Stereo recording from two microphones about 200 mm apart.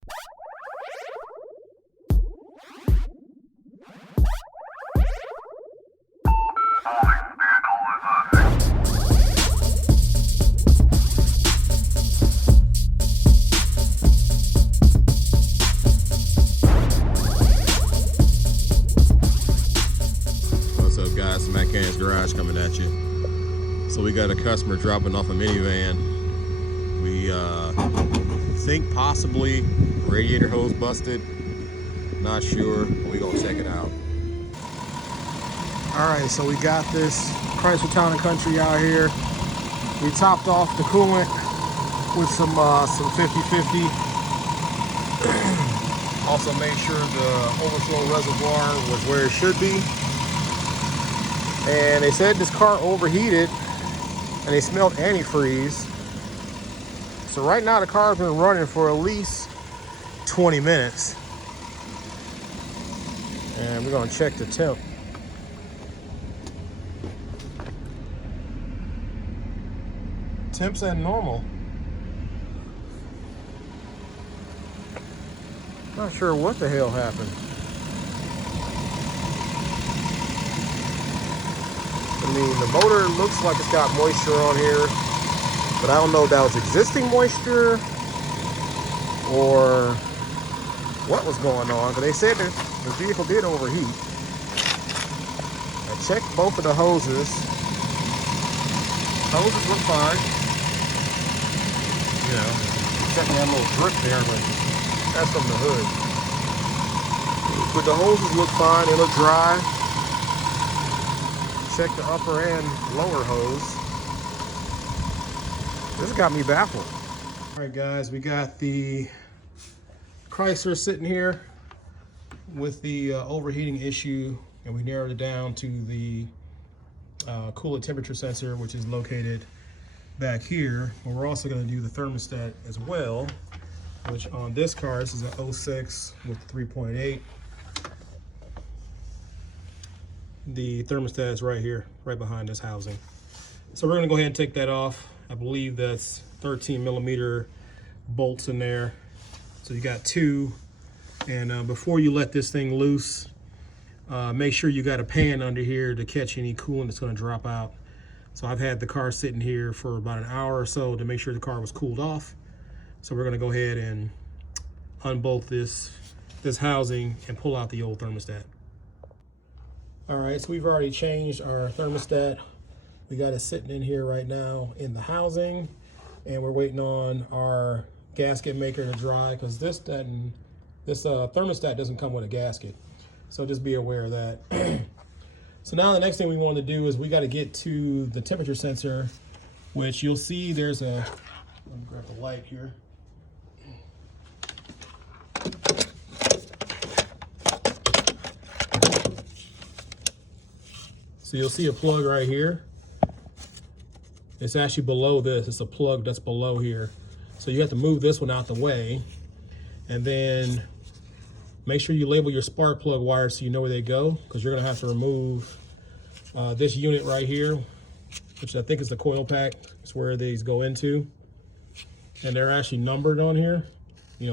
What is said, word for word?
Garage coming at you. So we got a customer dropping off a minivan. We uh, think possibly radiator hose busted. Not sure. We gonna check it out. All right, so we got this Chrysler Town and Country out here. We topped off the coolant with some uh, some fifty fifty. Also made sure the overflow reservoir was where it should be. And they said this car overheated and they smelled antifreeze. So right now the car's been running for at least twenty minutes. And we're gonna check the temp. Temp's at normal. Not sure what the hell happened. I mean, the motor looks like it's got moisture on here, but I don't know if that was existing moisture or what was going on. But they said that the vehicle did overheat. I checked both of the hoses. Hoses look fine. You know, except that little drip there, but that's from the hood. But the hoses look fine. They look dry. Check the upper and lower hose. This got me baffled. All right, guys, we got the Chrysler sitting here with the uh, overheating issue, and we narrowed it down to the uh, coolant temperature sensor, which is located back here. But we're also going to do the thermostat as well, which on this car, this is an oh six with three point eight. The thermostat is right here, right behind this housing. So we're gonna go ahead and take that off. I believe that's thirteen millimeter bolts in there. So you got two. And uh, before you let this thing loose, uh, make sure you got a pan under here to catch any coolant that's gonna drop out. So I've had the car sitting here for about an hour or so to make sure the car was cooled off. So we're gonna go ahead and unbolt this, this housing and pull out the old thermostat. All right, so we've already changed our thermostat. We got it sitting in here right now in the housing, and we're waiting on our gasket maker to dry, because this doesn't, this uh, thermostat doesn't come with a gasket. So just be aware of that. So now the next thing we want to do is we got to get to the temperature sensor, which you'll see there's a, let me grab the light here. So you'll see a plug right here. It's actually below this. It's a plug that's below here. So you have to move this one out the way. And then make sure you label your spark plug wires so you know where they go, because you're gonna have to remove uh, this unit right here, which I think is the coil pack. It's where these go into. And they're actually numbered on here.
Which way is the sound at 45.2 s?
20° left (ahead or behind).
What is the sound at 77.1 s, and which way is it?
Speech, centre (ahead or behind).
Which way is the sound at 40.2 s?
20° left (ahead or behind).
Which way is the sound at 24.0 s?
30° left (ahead or behind).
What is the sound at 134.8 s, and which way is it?
Speech, centre (ahead or behind).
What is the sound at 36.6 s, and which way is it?
Speech, 15° left (ahead or behind).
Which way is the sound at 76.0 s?
5° left (ahead or behind).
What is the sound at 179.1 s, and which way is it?
Speech, 60° right (ahead or behind).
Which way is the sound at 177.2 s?
45° right (ahead or behind).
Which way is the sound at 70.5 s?
30° left (ahead or behind).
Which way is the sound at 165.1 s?
10° left (ahead or behind).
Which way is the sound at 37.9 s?
20° left (ahead or behind).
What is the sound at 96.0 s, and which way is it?
Speech, 15° left (ahead or behind).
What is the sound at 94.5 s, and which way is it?
Vehicle, 5° left (ahead or behind).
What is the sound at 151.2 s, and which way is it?
A man's voice, 15° left (ahead or behind).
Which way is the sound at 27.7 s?
Centre (ahead or behind).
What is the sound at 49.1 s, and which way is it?
Speech, 15° left (ahead or behind).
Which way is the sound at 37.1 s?
Centre (ahead or behind).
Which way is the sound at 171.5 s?
55° right (ahead or behind).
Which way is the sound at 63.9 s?
20° left (ahead or behind).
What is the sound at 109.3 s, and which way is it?
Speech, 20° left (ahead or behind).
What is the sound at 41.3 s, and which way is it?
Vehicle, centre (ahead or behind).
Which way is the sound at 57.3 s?
25° left (ahead or behind).